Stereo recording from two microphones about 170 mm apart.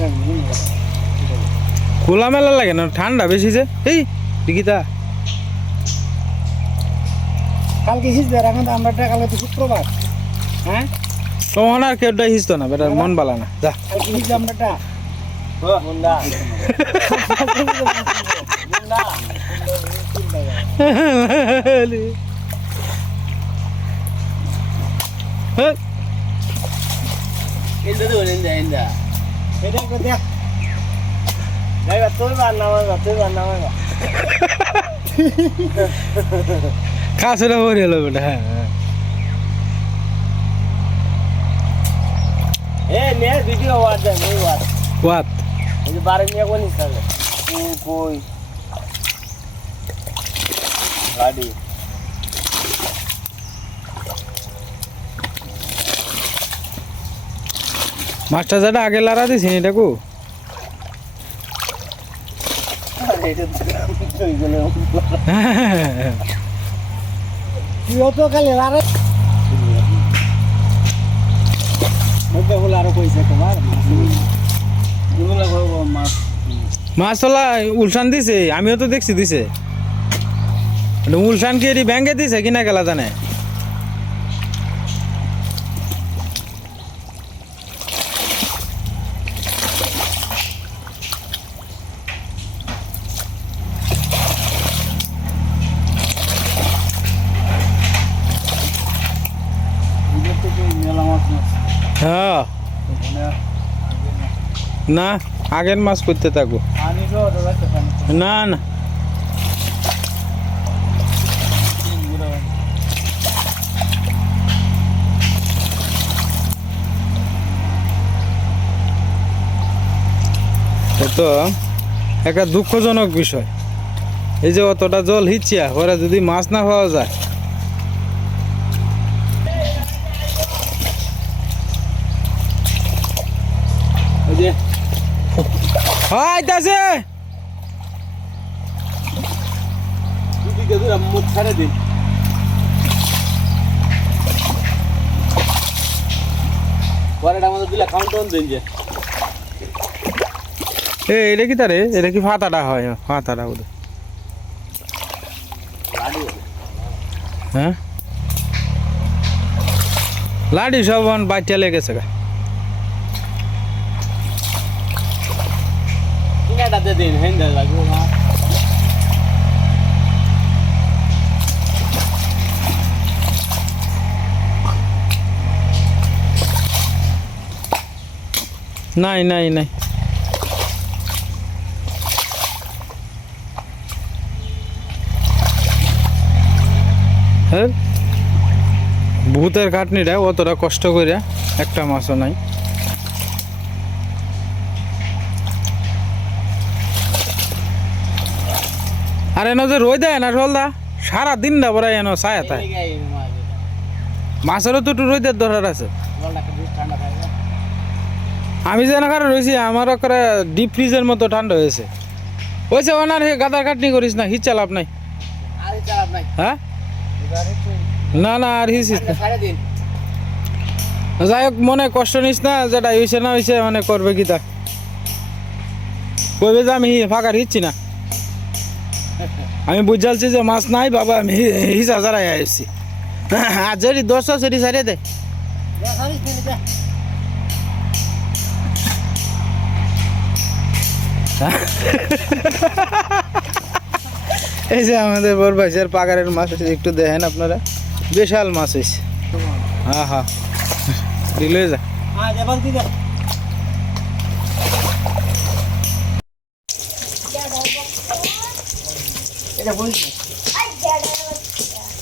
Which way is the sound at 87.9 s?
5° right (ahead or behind).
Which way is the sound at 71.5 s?
5° left (ahead or behind).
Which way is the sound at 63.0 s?
15° left (ahead or behind).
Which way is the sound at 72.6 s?
30° left (ahead or behind).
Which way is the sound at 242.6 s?
5° right (ahead or behind).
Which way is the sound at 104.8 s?
10° right (ahead or behind).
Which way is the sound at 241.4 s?
5° right (ahead or behind).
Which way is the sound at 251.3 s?
5° right (ahead or behind).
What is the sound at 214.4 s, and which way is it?
Speech, 5° right (ahead or behind).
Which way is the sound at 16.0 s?
5° right (ahead or behind).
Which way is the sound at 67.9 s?
5° left (ahead or behind).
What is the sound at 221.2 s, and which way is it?
Speech, 5° right (ahead or behind).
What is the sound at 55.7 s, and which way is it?
Slosh, centre (ahead or behind).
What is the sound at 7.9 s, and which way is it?
Speech, 10° right (ahead or behind).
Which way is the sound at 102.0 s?
5° right (ahead or behind).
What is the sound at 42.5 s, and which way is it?
Vehicle, 5° right (ahead or behind).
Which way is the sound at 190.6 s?
5° right (ahead or behind).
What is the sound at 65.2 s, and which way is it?
Speech, 5° right (ahead or behind).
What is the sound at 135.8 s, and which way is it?
Speech, centre (ahead or behind).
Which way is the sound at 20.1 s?
5° right (ahead or behind).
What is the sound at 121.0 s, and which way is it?
Speech, 5° right (ahead or behind).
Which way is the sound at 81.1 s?
5° right (ahead or behind).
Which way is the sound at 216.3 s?
10° right (ahead or behind).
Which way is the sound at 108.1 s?
20° right (ahead or behind).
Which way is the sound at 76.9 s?
Centre (ahead or behind).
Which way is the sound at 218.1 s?
5° right (ahead or behind).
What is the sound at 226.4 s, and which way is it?
Speech, 5° right (ahead or behind).